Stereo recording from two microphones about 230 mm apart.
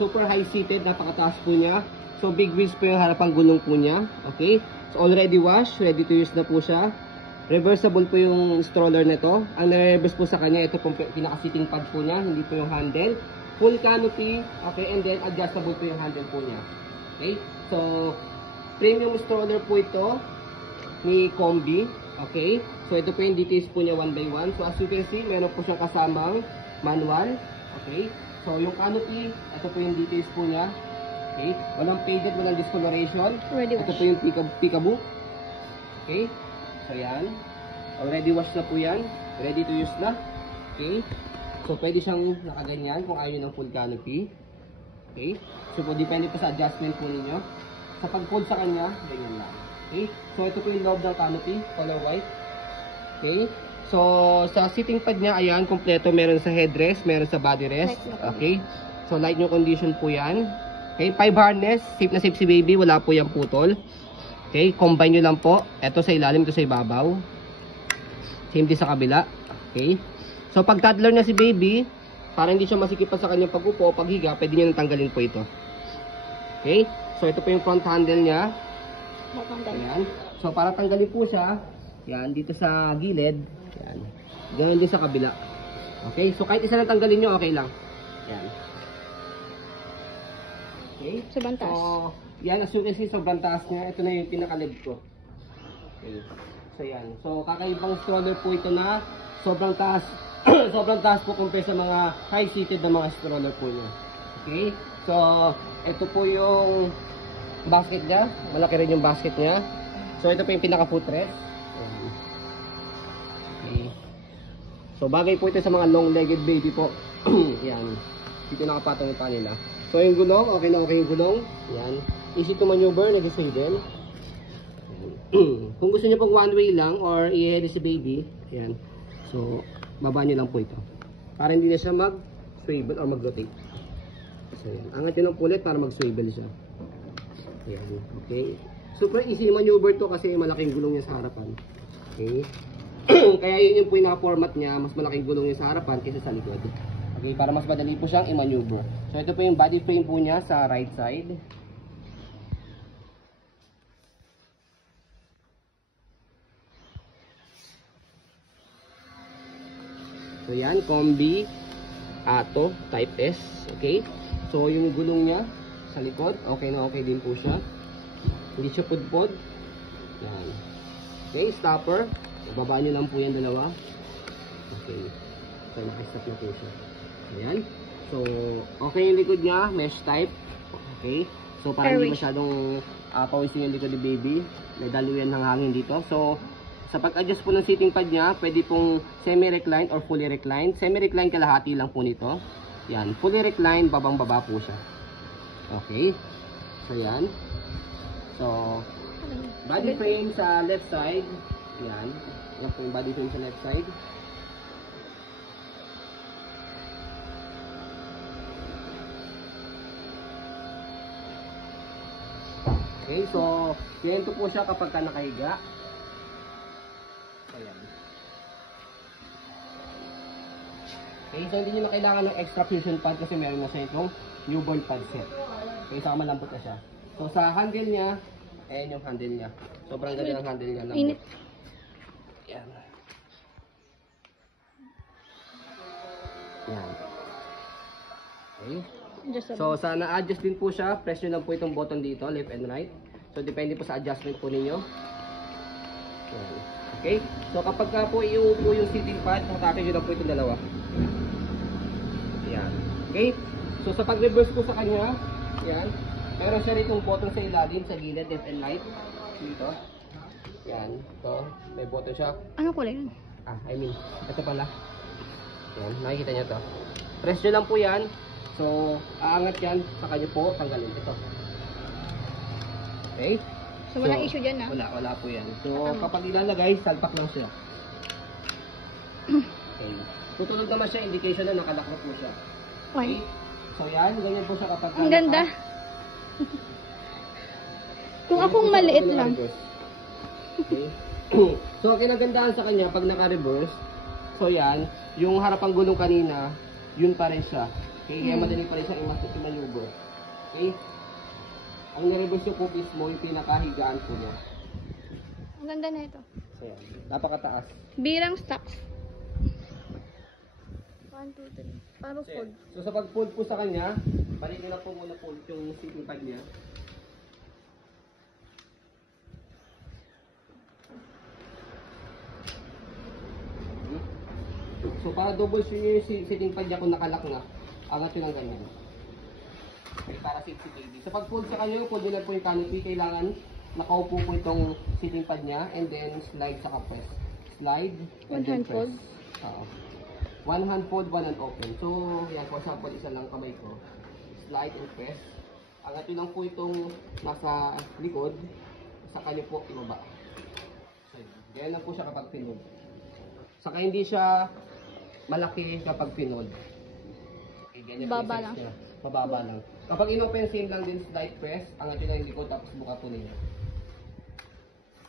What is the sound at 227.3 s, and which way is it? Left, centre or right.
A woman's voice, left.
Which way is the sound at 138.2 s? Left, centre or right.
Centre.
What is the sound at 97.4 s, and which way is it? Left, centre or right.
Speech, centre.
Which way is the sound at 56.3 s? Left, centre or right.
Centre.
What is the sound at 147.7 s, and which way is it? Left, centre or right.
A man's voice, left.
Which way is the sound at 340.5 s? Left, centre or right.
Centre.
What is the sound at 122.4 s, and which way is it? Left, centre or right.
Speech, centre.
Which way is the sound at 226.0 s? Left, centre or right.
Left.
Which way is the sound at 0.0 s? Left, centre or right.
Centre.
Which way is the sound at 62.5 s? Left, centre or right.
Left.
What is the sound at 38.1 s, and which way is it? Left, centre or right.
Speech, left.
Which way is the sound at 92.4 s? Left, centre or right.
Centre.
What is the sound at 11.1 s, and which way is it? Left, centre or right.
Speech, centre.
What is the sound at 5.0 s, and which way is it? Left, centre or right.
Speech, centre.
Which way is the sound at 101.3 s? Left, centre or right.
Left.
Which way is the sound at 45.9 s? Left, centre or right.
Centre.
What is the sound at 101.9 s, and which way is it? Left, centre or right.
Speech, centre.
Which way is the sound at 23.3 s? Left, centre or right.
Centre.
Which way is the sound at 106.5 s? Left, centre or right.
Left.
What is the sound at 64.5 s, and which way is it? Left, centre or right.
Speech, centre.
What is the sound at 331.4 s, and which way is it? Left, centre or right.
Speech, centre.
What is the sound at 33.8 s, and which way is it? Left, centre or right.
Speech, left.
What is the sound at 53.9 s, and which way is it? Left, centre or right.
Mantra, left.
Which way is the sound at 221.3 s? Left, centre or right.
Centre.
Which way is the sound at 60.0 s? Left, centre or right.
Centre.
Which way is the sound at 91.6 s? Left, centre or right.
Left.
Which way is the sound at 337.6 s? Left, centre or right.
Left.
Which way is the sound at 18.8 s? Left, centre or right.
Centre.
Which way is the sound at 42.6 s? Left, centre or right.
Left.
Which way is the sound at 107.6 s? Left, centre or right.
Centre.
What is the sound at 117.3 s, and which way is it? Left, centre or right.
Speech, centre.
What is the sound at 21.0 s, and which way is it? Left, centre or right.
Speech, centre.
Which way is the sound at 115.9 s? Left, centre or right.
Centre.